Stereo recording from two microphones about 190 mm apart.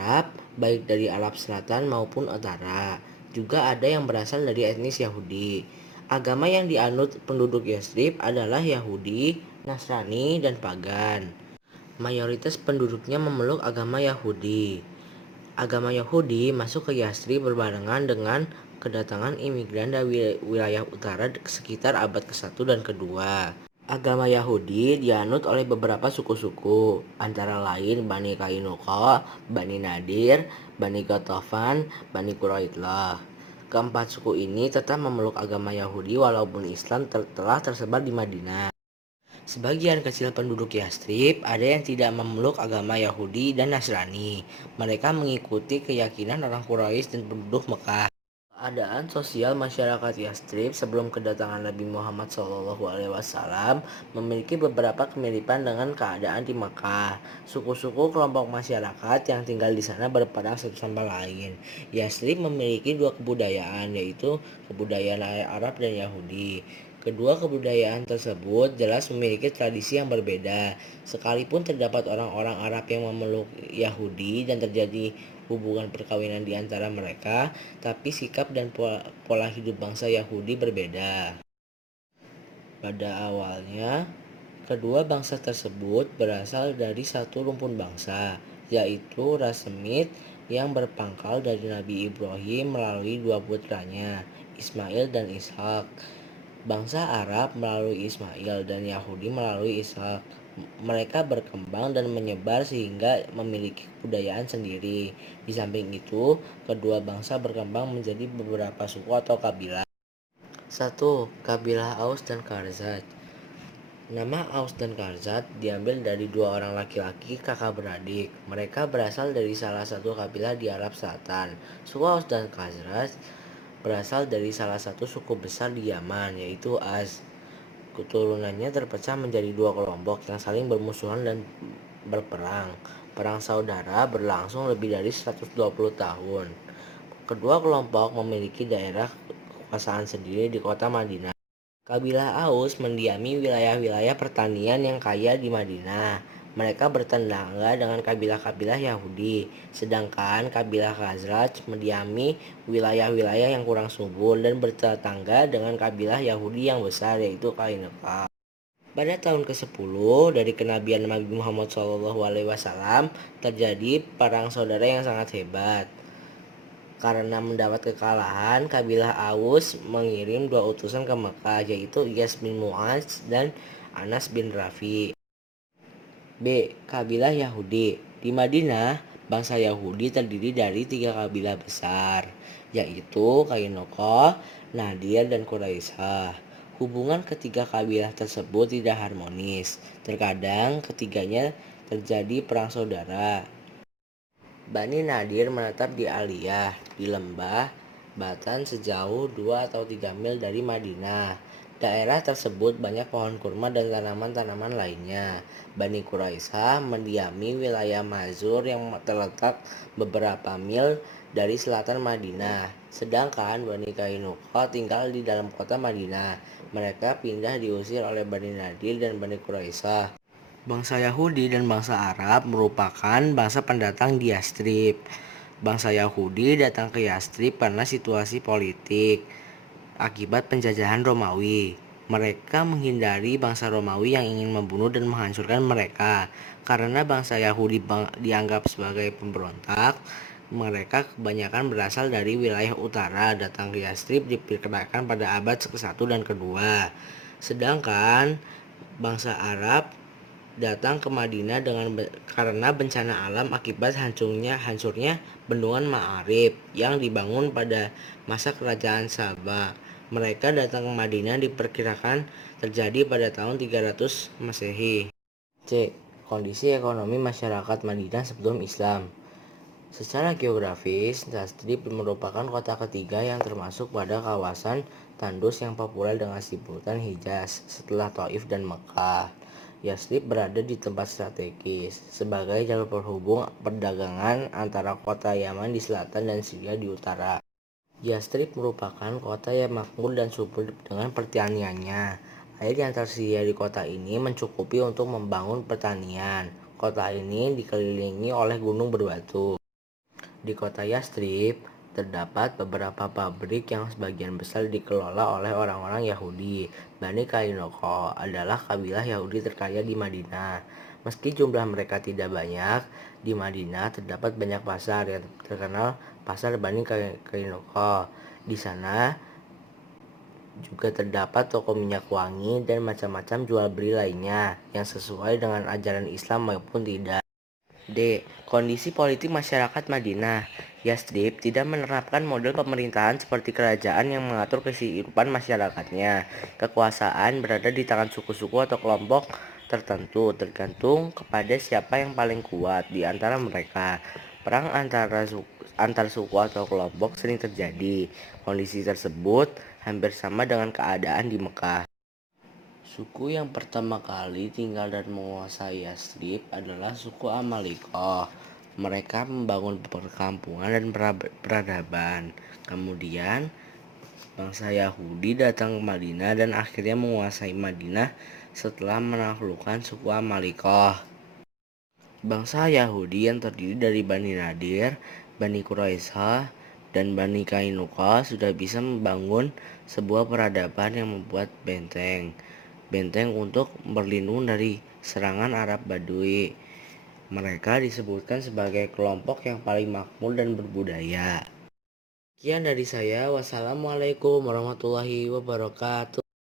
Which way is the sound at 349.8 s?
10° right (ahead or behind).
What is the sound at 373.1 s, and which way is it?
Speech, 55° right (ahead or behind).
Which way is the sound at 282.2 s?
25° right (ahead or behind).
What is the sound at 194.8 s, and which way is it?
Speech, 15° right (ahead or behind).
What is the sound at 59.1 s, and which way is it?
Speech, 40° right (ahead or behind).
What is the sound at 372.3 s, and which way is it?
Speech, 55° right (ahead or behind).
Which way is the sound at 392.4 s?
35° right (ahead or behind).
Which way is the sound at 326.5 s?
25° right (ahead or behind).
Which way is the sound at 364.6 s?
60° right (ahead or behind).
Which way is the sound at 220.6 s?
55° right (ahead or behind).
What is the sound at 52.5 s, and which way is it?
Speech, 45° right (ahead or behind).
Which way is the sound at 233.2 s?
50° right (ahead or behind).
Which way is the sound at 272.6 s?
25° right (ahead or behind).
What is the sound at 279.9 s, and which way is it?
Speech, 20° right (ahead or behind).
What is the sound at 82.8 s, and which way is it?
Speech, 40° right (ahead or behind).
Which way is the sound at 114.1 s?
40° right (ahead or behind).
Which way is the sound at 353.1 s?
25° right (ahead or behind).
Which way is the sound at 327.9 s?
20° right (ahead or behind).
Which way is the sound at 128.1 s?
30° right (ahead or behind).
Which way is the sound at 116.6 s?
30° right (ahead or behind).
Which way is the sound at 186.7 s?
30° right (ahead or behind).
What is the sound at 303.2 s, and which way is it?
Speech, 25° right (ahead or behind).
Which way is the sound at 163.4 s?
45° right (ahead or behind).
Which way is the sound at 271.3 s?
20° right (ahead or behind).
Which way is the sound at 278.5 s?
20° right (ahead or behind).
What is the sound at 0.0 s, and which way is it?
Speech, 45° right (ahead or behind).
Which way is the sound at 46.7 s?
35° right (ahead or behind).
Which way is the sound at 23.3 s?
35° right (ahead or behind).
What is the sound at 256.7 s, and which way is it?
Speech, 35° right (ahead or behind).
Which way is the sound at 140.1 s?
35° right (ahead or behind).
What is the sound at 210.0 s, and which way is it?
A man's voice, 40° right (ahead or behind).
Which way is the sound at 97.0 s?
35° right (ahead or behind).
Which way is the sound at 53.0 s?
25° right (ahead or behind).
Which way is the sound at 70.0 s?
45° right (ahead or behind).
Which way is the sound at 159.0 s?
45° right (ahead or behind).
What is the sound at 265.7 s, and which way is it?
Speech, 30° right (ahead or behind).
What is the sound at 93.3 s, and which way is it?
Speech, 35° right (ahead or behind).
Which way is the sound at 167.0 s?
45° right (ahead or behind).